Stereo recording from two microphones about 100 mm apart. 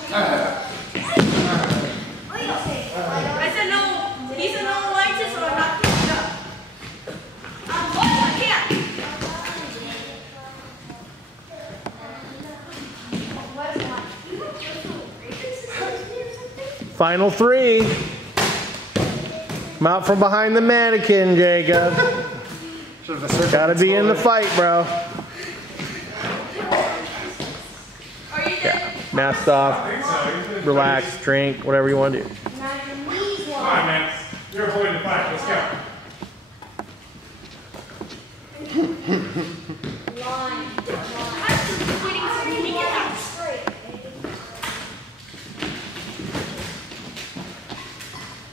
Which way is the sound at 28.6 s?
25° right (ahead or behind).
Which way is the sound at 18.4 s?
10° right (ahead or behind).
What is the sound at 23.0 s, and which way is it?
A man's voice, 30° right (ahead or behind).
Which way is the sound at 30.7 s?
30° right (ahead or behind).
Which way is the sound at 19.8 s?
30° right (ahead or behind).